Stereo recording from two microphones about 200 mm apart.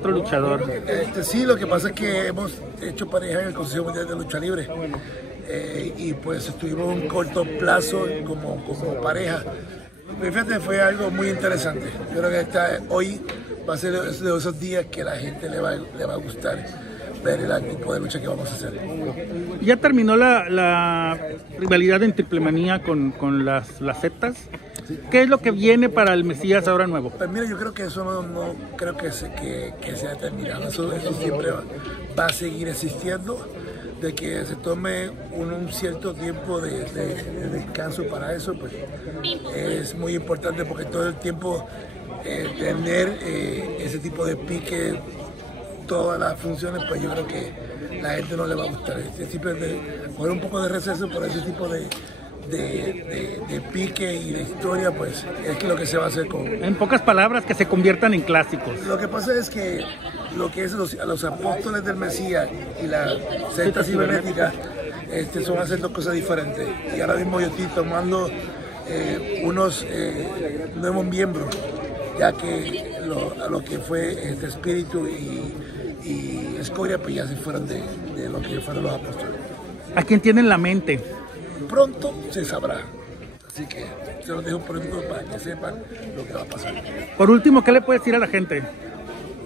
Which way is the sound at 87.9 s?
5° right (ahead or behind).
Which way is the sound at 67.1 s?
Centre (ahead or behind).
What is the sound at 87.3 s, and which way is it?
A man's voice, 15° right (ahead or behind).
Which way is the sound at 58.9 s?
15° left (ahead or behind).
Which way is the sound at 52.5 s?
5° left (ahead or behind).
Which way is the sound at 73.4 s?
10° left (ahead or behind).